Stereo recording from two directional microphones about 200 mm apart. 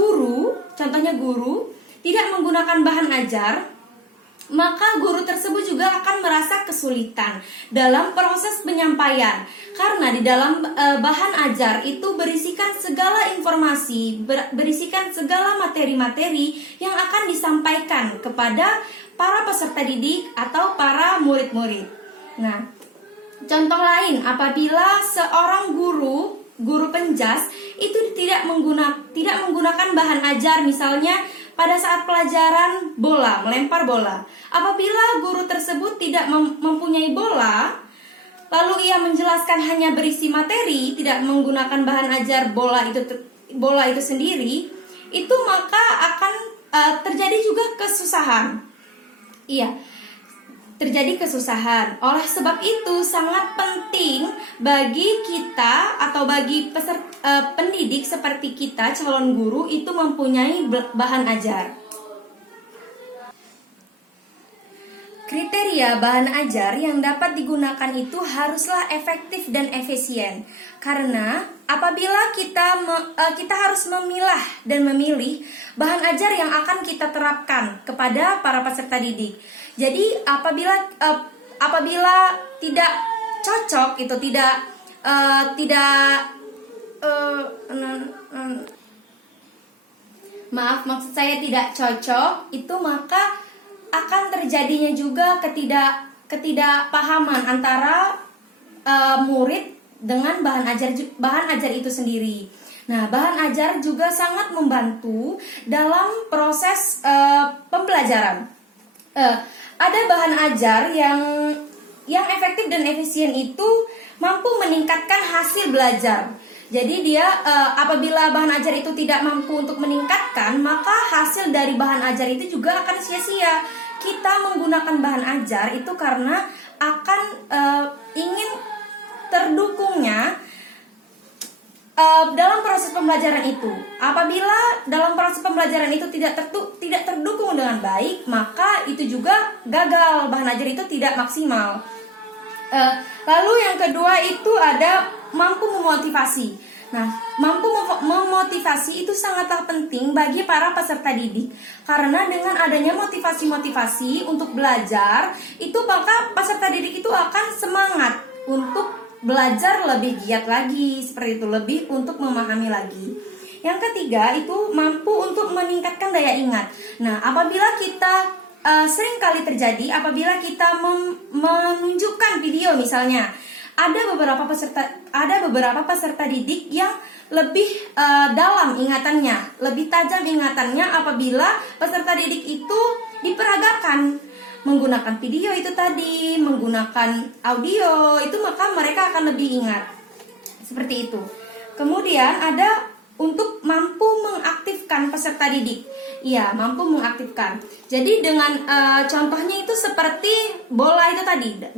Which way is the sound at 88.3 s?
15° left (ahead or behind).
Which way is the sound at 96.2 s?
15° left (ahead or behind).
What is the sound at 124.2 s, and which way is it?
A woman's voice, 15° left (ahead or behind).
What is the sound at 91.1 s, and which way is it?
A woman's voice, 20° left (ahead or behind).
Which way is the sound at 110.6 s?
15° left (ahead or behind).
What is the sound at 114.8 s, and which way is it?
A woman's voice, 15° left (ahead or behind).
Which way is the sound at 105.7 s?
15° left (ahead or behind).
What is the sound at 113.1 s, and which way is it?
A woman's voice, 15° left (ahead or behind).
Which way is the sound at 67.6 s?
15° left (ahead or behind).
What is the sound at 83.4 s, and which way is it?
A woman's voice, 10° left (ahead or behind).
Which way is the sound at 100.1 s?
15° left (ahead or behind).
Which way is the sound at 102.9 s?
15° left (ahead or behind).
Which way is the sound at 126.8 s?
15° left (ahead or behind).